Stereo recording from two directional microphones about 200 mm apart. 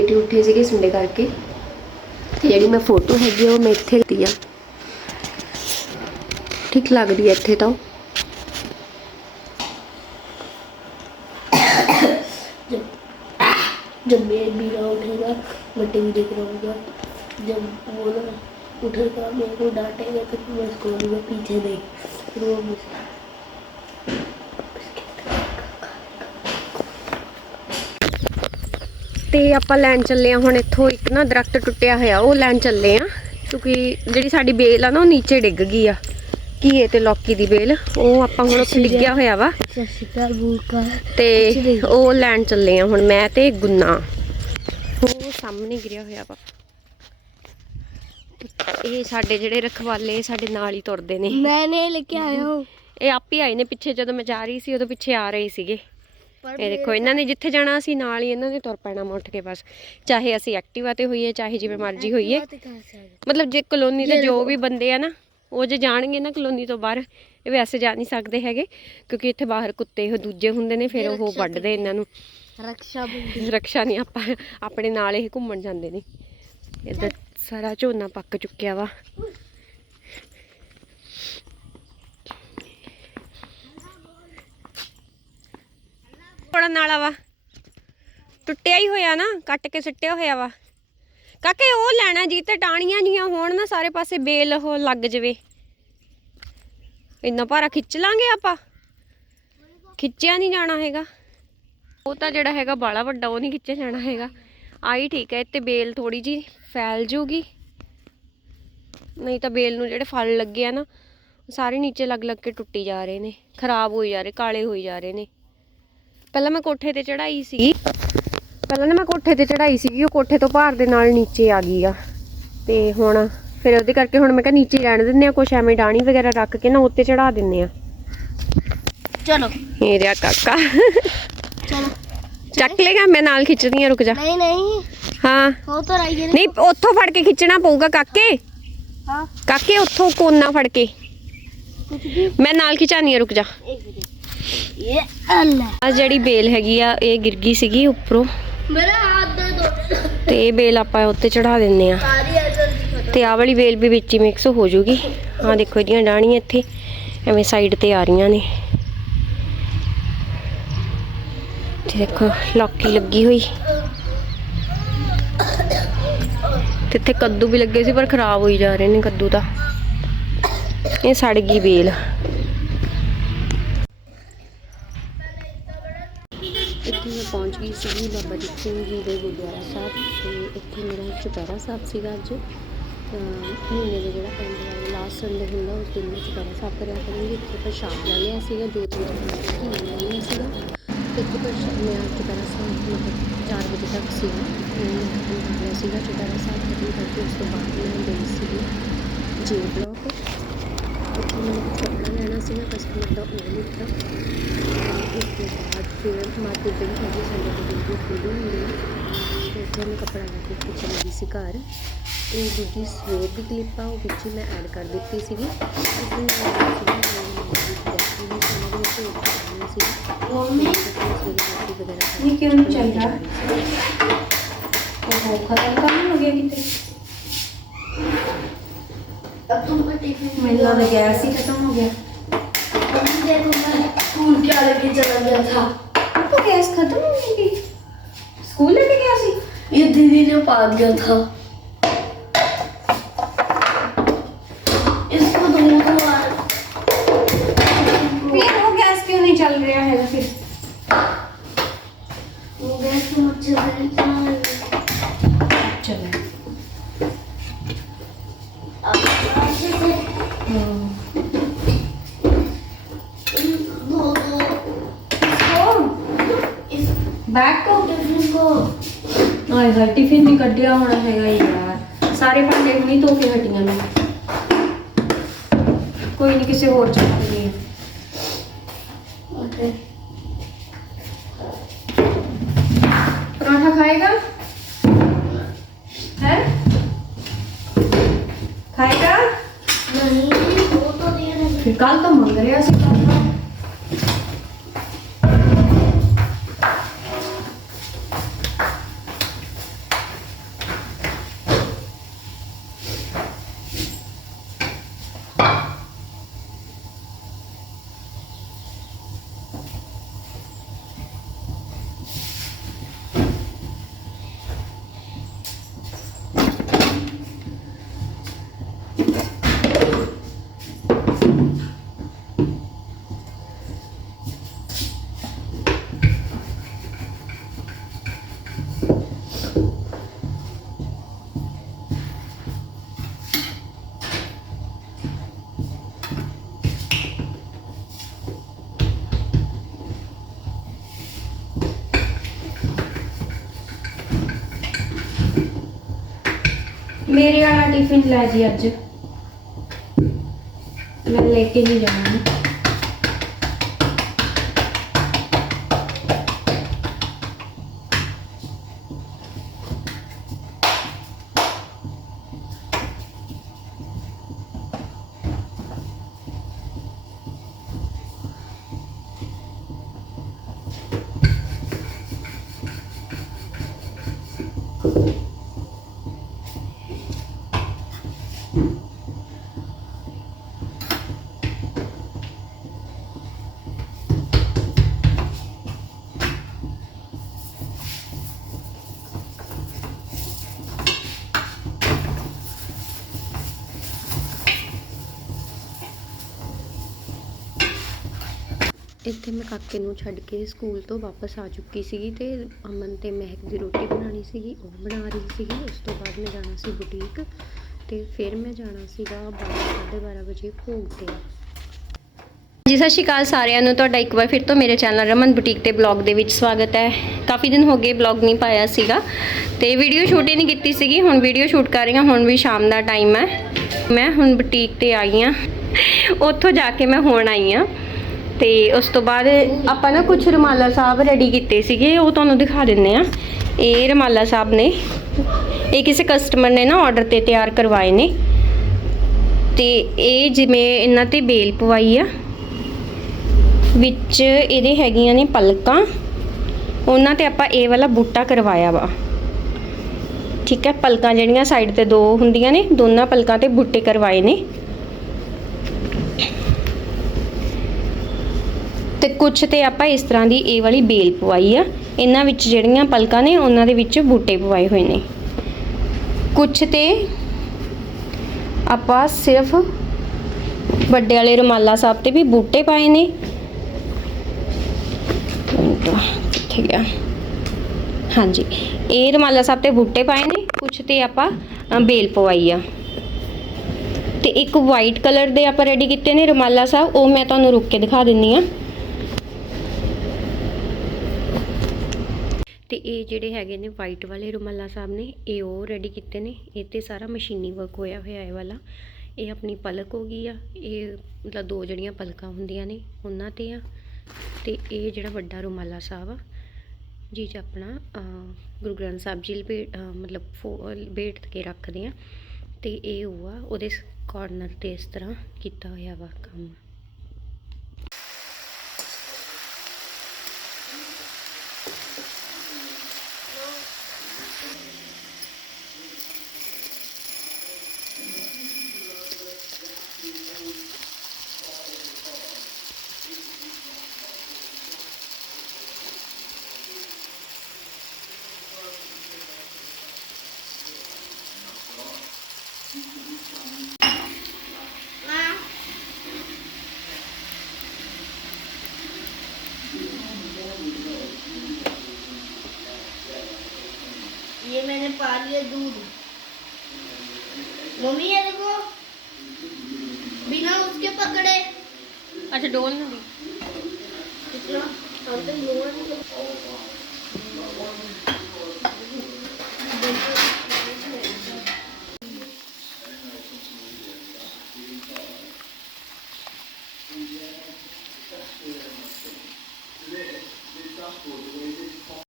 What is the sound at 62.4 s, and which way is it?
A woman's voice, 40° right (ahead or behind).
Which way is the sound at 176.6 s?
Centre (ahead or behind).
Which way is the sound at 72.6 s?
15° right (ahead or behind).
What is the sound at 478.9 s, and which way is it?
A woman's voice, 25° left (ahead or behind).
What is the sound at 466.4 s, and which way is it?
A woman's voice, 15° left (ahead or behind).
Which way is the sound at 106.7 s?
15° left (ahead or behind).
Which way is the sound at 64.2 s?
5° left (ahead or behind).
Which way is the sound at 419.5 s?
15° left (ahead or behind).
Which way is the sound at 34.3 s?
10° right (ahead or behind).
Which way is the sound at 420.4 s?
15° left (ahead or behind).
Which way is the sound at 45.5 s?
Centre (ahead or behind).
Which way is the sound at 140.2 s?
10° left (ahead or behind).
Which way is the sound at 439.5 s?
15° left (ahead or behind).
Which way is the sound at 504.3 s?
Centre (ahead or behind).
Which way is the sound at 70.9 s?
Centre (ahead or behind).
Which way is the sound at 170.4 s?
40° right (ahead or behind).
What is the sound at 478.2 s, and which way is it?
A woman's voice, 35° left (ahead or behind).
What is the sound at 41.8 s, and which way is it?
Speech, 5° left (ahead or behind).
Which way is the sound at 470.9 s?
20° left (ahead or behind).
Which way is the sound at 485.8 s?
30° left (ahead or behind).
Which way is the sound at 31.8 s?
10° right (ahead or behind).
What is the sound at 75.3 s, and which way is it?
Speech, 5° left (ahead or behind).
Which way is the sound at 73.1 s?
10° left (ahead or behind).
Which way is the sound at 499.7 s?
10° right (ahead or behind).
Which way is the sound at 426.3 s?
10° left (ahead or behind).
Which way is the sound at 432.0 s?
5° left (ahead or behind).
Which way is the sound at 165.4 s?
50° right (ahead or behind).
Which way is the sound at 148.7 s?
30° right (ahead or behind).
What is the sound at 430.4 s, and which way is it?
A woman's voice, 5° left (ahead or behind).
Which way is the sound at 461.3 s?
5° right (ahead or behind).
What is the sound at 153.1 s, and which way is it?
A woman's voice, centre (ahead or behind).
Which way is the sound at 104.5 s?
5° left (ahead or behind).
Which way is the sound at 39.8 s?
40° right (ahead or behind).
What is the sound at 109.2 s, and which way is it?
A woman's voice, 20° left (ahead or behind).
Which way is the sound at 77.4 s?
5° left (ahead or behind).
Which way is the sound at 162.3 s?
10° left (ahead or behind).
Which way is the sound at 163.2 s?
10° right (ahead or behind).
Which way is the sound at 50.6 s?
10° right (ahead or behind).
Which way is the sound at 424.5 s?
20° left (ahead or behind).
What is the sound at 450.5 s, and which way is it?
A woman's voice, 5° left (ahead or behind).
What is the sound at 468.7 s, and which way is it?
A woman's voice, 15° left (ahead or behind).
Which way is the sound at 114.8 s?
10° left (ahead or behind).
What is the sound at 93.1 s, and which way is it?
Speech, 10° left (ahead or behind).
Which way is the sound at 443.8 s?
20° left (ahead or behind).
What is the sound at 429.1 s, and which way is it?
A woman's voice, 15° left (ahead or behind).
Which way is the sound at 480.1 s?
40° right (ahead or behind).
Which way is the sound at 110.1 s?
5° left (ahead or behind).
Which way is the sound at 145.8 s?
5° right (ahead or behind).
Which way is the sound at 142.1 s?
5° right (ahead or behind).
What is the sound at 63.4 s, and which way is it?
Speech, 20° left (ahead or behind).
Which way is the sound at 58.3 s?
25° left (ahead or behind).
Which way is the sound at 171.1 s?
Centre (ahead or behind).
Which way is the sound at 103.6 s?
10° left (ahead or behind).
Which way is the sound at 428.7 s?
10° left (ahead or behind).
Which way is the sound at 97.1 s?
5° left (ahead or behind).